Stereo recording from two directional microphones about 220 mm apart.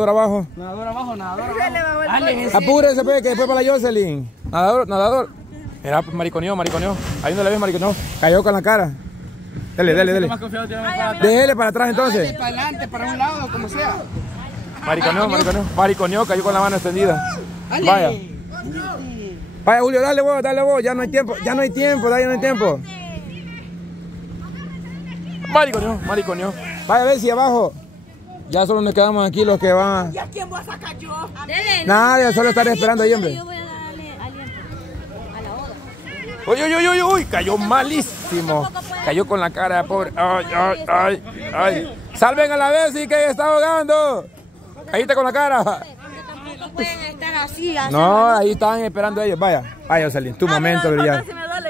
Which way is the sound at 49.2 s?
15° left (ahead or behind).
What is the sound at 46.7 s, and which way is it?
Speech, 50° left (ahead or behind).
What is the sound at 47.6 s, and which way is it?
Speech, 5° left (ahead or behind).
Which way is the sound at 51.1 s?
10° right (ahead or behind).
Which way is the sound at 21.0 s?
10° left (ahead or behind).